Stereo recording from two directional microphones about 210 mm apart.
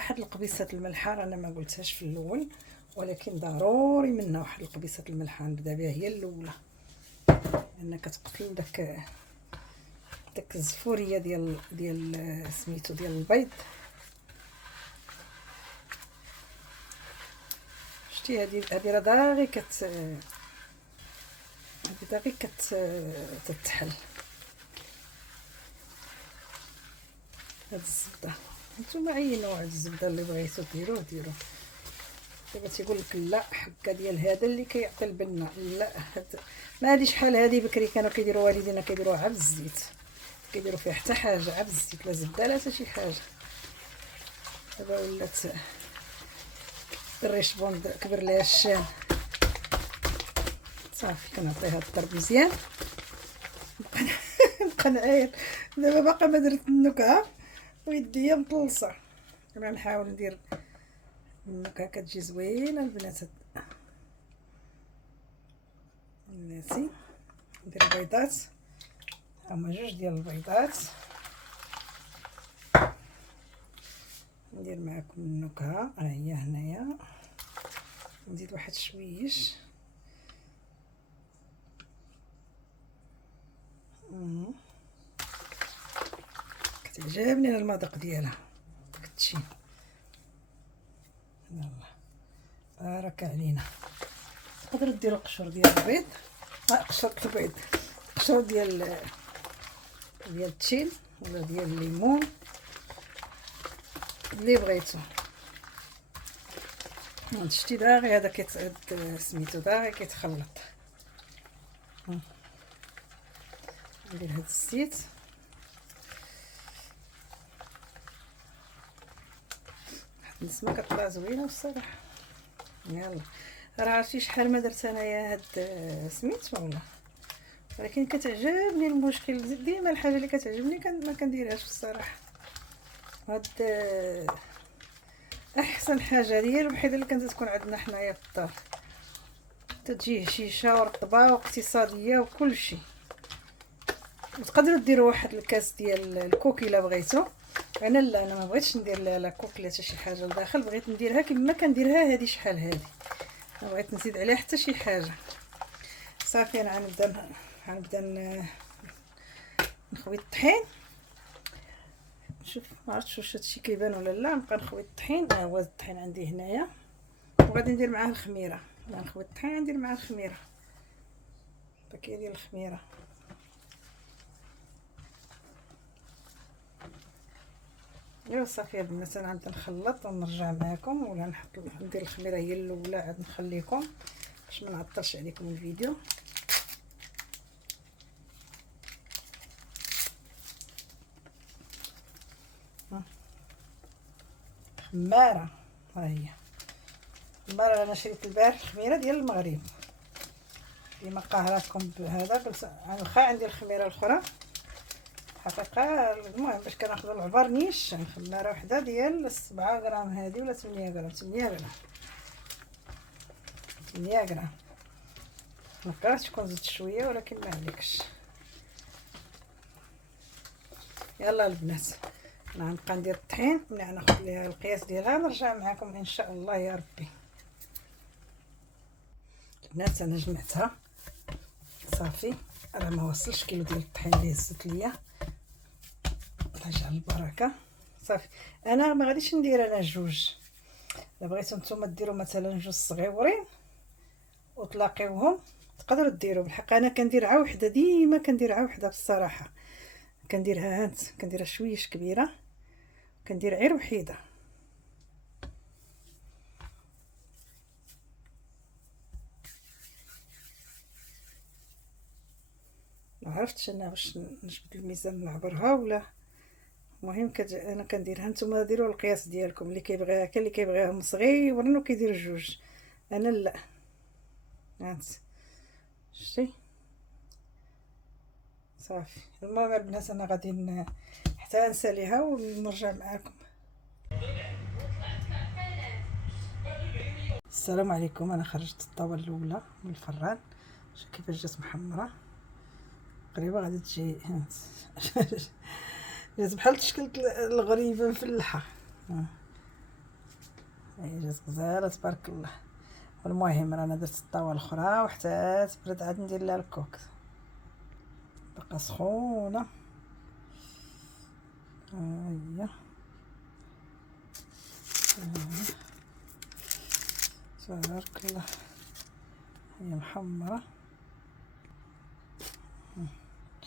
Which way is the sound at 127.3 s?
20° right (ahead or behind).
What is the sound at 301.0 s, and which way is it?
Speech, 10° left (ahead or behind).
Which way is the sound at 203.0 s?
30° right (ahead or behind).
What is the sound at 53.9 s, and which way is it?
Speech, 45° right (ahead or behind).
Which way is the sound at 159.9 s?
45° right (ahead or behind).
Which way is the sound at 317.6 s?
5° left (ahead or behind).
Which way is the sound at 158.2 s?
40° right (ahead or behind).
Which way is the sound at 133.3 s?
40° right (ahead or behind).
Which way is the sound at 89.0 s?
40° right (ahead or behind).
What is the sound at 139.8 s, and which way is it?
Speech, 40° right (ahead or behind).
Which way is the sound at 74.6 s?
45° right (ahead or behind).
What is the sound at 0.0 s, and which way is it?
Speech, 40° right (ahead or behind).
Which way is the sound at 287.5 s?
5° left (ahead or behind).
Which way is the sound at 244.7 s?
35° right (ahead or behind).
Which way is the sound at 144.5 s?
40° right (ahead or behind).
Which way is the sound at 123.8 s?
40° right (ahead or behind).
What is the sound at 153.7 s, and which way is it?
Speech, 40° right (ahead or behind).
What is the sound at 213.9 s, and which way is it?
Speech, 35° right (ahead or behind).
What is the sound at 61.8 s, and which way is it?
Speech, 45° right (ahead or behind).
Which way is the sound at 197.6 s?
30° right (ahead or behind).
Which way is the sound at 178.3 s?
35° right (ahead or behind).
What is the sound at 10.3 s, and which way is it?
Speech, 40° right (ahead or behind).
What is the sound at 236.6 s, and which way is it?
Speech, 30° right (ahead or behind).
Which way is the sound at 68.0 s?
40° right (ahead or behind).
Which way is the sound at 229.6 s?
40° right (ahead or behind).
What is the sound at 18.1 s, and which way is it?
Speech, 40° right (ahead or behind).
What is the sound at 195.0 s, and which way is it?
Speech, 30° right (ahead or behind).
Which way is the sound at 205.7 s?
35° right (ahead or behind).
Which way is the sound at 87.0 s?
40° right (ahead or behind).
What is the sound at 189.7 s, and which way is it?
Scissors, 50° right (ahead or behind).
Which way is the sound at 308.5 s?
5° left (ahead or behind).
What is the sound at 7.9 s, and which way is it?
Speech, 45° right (ahead or behind).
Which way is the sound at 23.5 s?
40° right (ahead or behind).